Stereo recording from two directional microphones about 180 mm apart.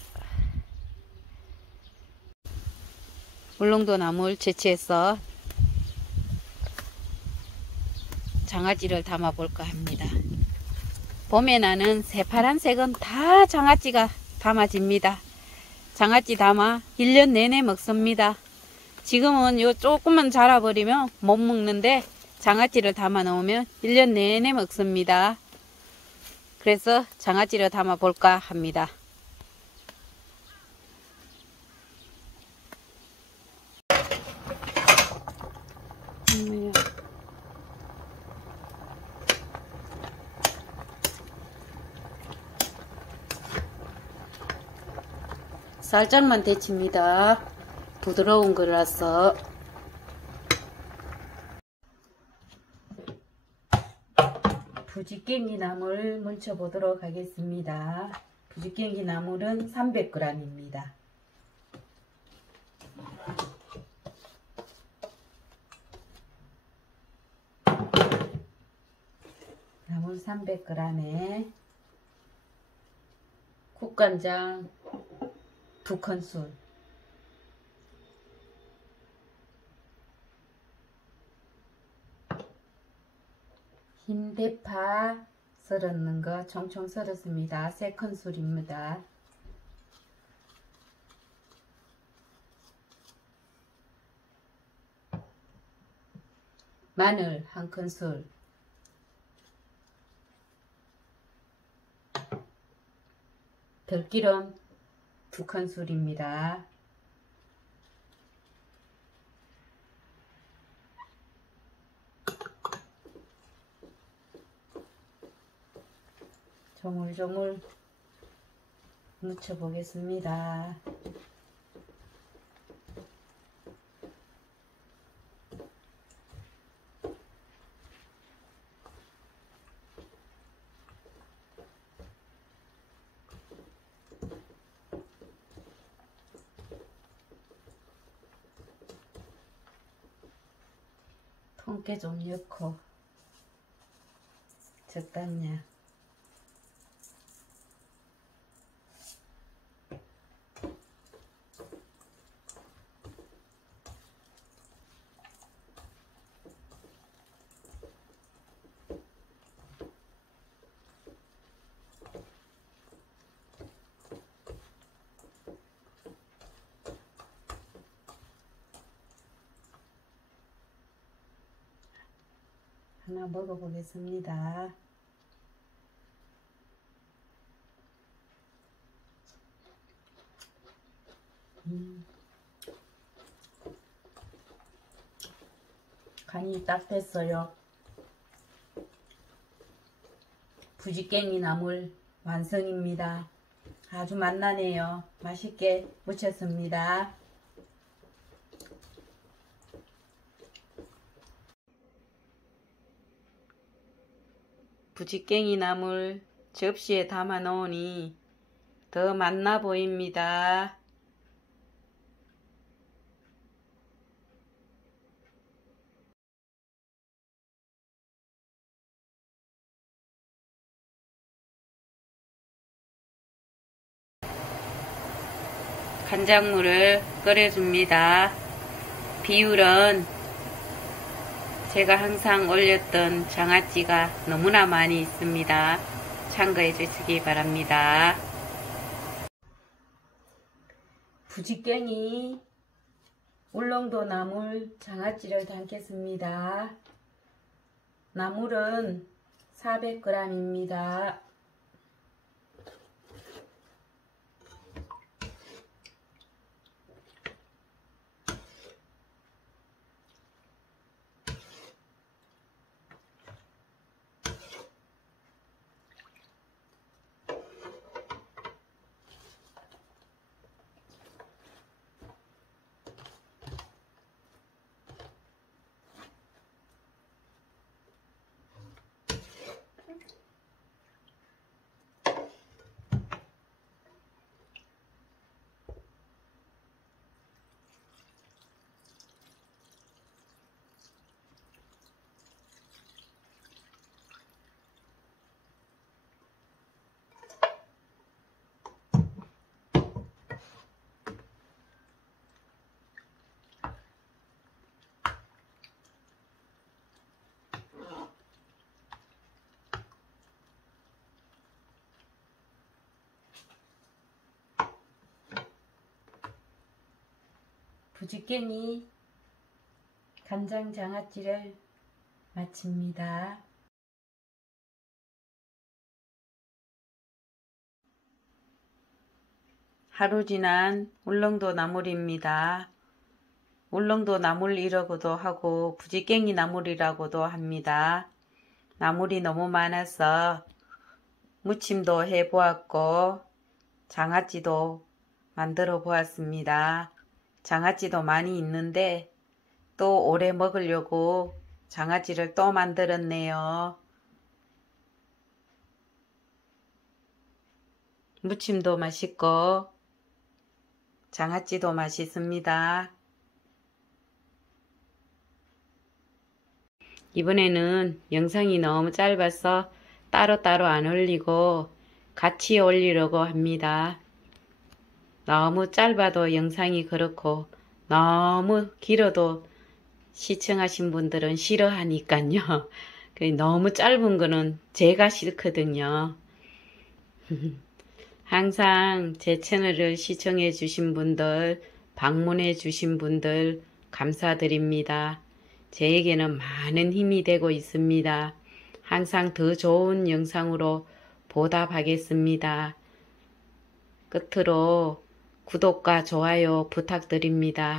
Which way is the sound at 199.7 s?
Centre (ahead or behind).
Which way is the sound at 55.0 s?
15° right (ahead or behind).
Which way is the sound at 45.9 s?
20° left (ahead or behind).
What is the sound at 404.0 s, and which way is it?
A woman's voice, 5° right (ahead or behind).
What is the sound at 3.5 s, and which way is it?
Speech, centre (ahead or behind).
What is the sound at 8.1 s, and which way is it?
Speech, centre (ahead or behind).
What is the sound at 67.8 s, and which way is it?
Thunk, centre (ahead or behind).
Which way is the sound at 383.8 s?
Centre (ahead or behind).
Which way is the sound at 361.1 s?
Centre (ahead or behind).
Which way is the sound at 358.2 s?
Centre (ahead or behind).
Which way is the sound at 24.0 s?
Centre (ahead or behind).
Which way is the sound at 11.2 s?
Centre (ahead or behind).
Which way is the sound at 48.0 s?
20° left (ahead or behind).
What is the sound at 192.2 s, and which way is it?
Speech, 15° right (ahead or behind).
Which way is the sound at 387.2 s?
5° right (ahead or behind).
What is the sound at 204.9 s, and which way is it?
Speech, centre (ahead or behind).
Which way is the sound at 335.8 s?
Centre (ahead or behind).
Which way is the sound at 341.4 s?
Centre (ahead or behind).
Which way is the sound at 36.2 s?
30° left (ahead or behind).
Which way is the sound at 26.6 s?
Centre (ahead or behind).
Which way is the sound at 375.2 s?
Centre (ahead or behind).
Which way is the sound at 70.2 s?
15° right (ahead or behind).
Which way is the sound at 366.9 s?
5° right (ahead or behind).